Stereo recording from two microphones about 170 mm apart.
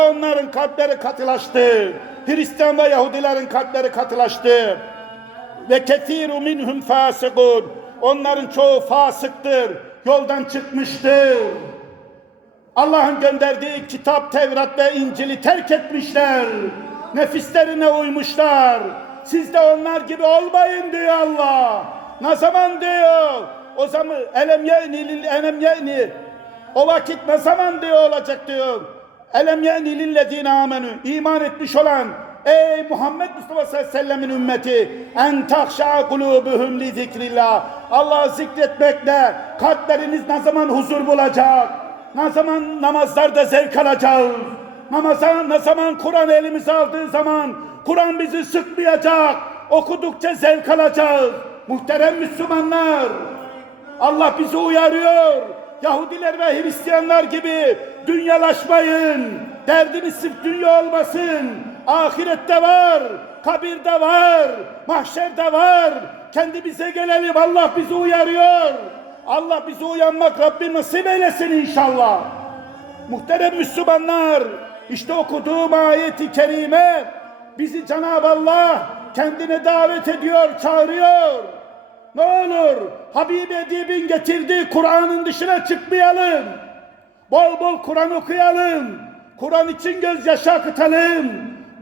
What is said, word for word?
Onların kalpleri katılaştı. Hristiyan ve Yahudilerin kalpleri katılaştı. Ve kesiru minhum fasikun. Onların çoğu fasıktır. Yoldan çıkmıştır. Allah'ın gönderdiği kitap, Tevrat ve İncil'i terk etmişler. Nefislerine uymuşlar. Siz de onlar gibi olmayın diyor Allah. Ne zaman diyor? O zaman elem ye'ni lil elem ye'ni. O vakit ne zaman diyor olacak diyor. Elem ye'ni lillezine amenu. İman etmiş olan ey Muhammed Mustafa sallallahu aleyhi ve sellemin ümmeti, en tahşa kulubuhum li zikrillah. Allah'ı zikretmekle kalpleriniz ne zaman huzur bulacak? Ne zaman namazlarda zevk alacağız? Namaza, ne zaman Kur'an elimize aldığı zaman Kur'an bizi sıkmayacak? Okudukça zevk alacağız. Muhterem Müslümanlar, Allah bizi uyarıyor. Yahudiler ve Hristiyanlar gibi dünyalaşmayın. Derdiniz sırf dünya olmasın. Ahirette var, kabirde var, mahşerde var. Kendimize gelelim. Allah bizi uyarıyor. Allah bizi uyanmak Rabbim nasip eylesin inşallah. Muhterem Müslümanlar, işte okuduğum ayet-i kerime bizi Cenab-ı Allah kendine davet ediyor, çağırıyor. Ne olur Habib Edib'in getirdiği Kur'an'ın dışına çıkmayalım. Bol bol Kur'an okuyalım. Kur'an için gözyaşı akıtalım.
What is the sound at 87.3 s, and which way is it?
A man's voice, 10° left (ahead or behind).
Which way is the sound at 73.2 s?
15° left (ahead or behind).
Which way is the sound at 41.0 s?
25° right (ahead or behind).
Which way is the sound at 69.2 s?
10° left (ahead or behind).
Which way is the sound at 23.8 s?
10° left (ahead or behind).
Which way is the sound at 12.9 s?
10° left (ahead or behind).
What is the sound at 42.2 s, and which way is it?
A man's voice, 15° left (ahead or behind).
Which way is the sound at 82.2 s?
25° right (ahead or behind).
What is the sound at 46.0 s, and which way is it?
A man's voice, 10° left (ahead or behind).